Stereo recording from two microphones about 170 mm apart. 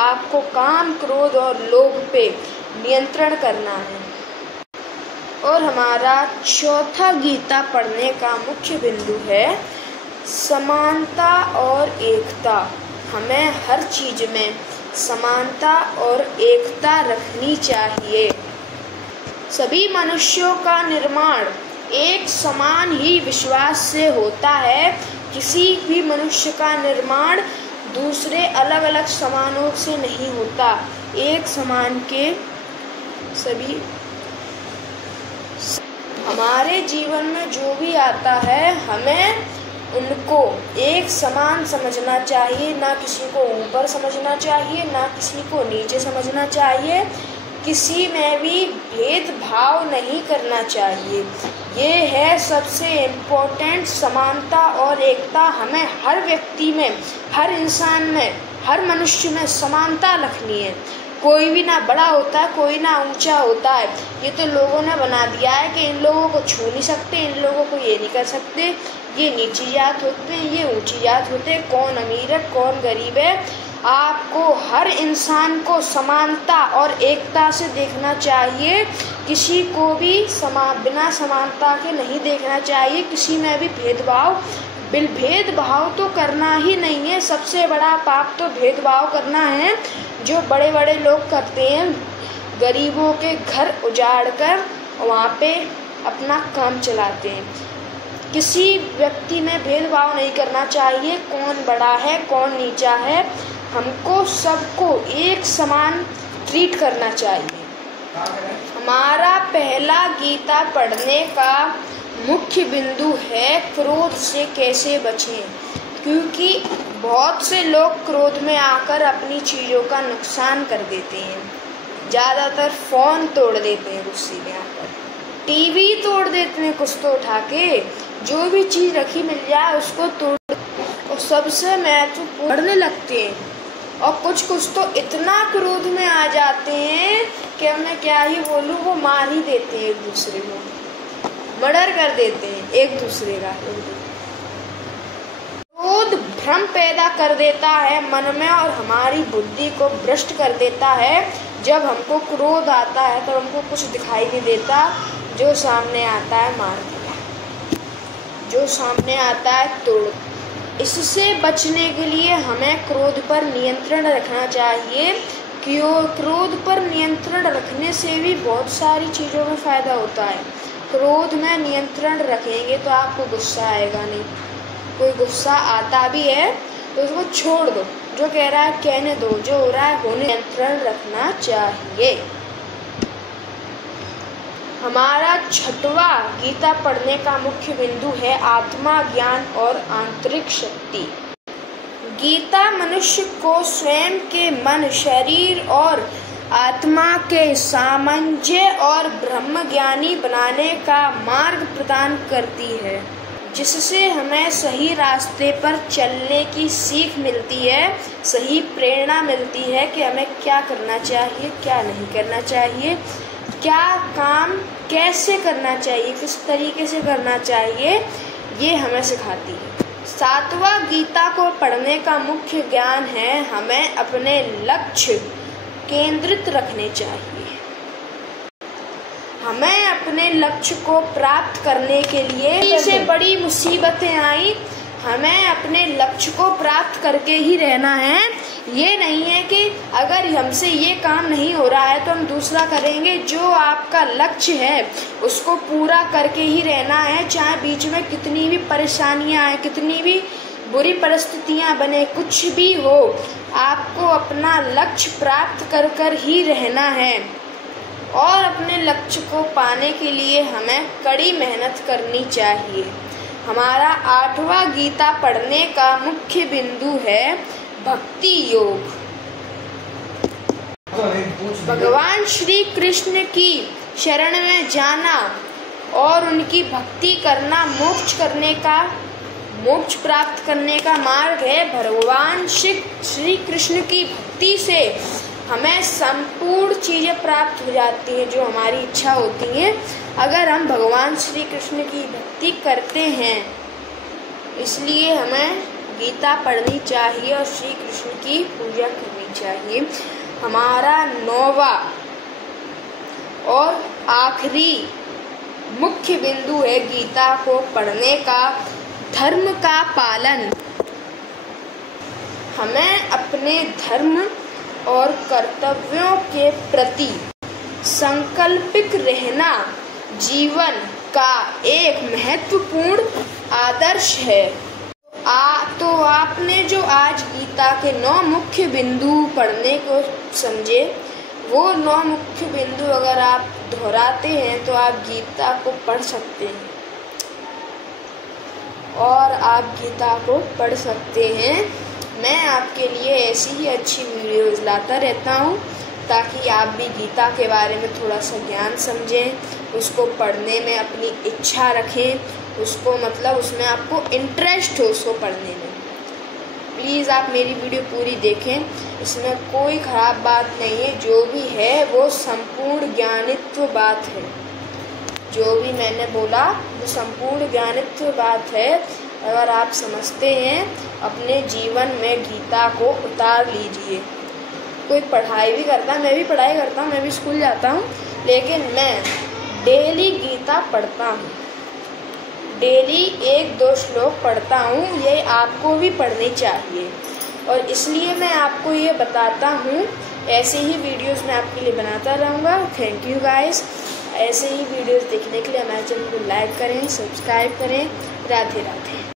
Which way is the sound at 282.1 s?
15° right (ahead or behind).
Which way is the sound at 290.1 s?
15° right (ahead or behind).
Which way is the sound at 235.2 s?
15° right (ahead or behind).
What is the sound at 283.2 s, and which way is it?
A woman's voice, 15° right (ahead or behind).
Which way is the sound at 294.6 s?
15° right (ahead or behind).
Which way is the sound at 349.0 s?
15° right (ahead or behind).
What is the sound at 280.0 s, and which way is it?
A woman's voice, 15° right (ahead or behind).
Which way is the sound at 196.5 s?
15° right (ahead or behind).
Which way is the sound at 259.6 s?
15° right (ahead or behind).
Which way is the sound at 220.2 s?
15° right (ahead or behind).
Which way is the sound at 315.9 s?
20° right (ahead or behind).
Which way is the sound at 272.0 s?
15° right (ahead or behind).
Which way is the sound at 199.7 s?
10° right (ahead or behind).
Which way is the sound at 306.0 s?
20° right (ahead or behind).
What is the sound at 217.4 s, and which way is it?
A woman's voice, 15° right (ahead or behind).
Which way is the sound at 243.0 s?
15° right (ahead or behind).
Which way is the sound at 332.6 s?
15° right (ahead or behind).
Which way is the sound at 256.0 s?
20° right (ahead or behind).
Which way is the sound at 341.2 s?
15° right (ahead or behind).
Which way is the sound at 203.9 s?
15° right (ahead or behind).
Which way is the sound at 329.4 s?
15° right (ahead or behind).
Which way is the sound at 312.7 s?
20° right (ahead or behind).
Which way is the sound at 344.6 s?
20° right (ahead or behind).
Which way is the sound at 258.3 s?
15° right (ahead or behind).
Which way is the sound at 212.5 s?
15° right (ahead or behind).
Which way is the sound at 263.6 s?
15° right (ahead or behind).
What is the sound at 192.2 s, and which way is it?
A woman's voice, 10° right (ahead or behind).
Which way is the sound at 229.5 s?
15° right (ahead or behind).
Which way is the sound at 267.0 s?
15° right (ahead or behind).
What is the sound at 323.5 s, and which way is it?
A woman's voice, 15° right (ahead or behind).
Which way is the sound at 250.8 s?
20° right (ahead or behind).